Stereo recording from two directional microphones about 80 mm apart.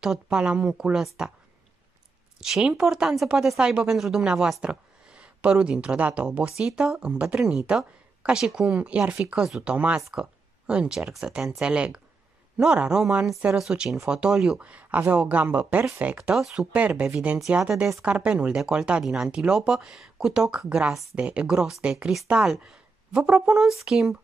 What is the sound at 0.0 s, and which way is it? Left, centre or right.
Speech, centre.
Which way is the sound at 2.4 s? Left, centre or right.
Centre.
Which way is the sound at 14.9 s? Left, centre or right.
Centre.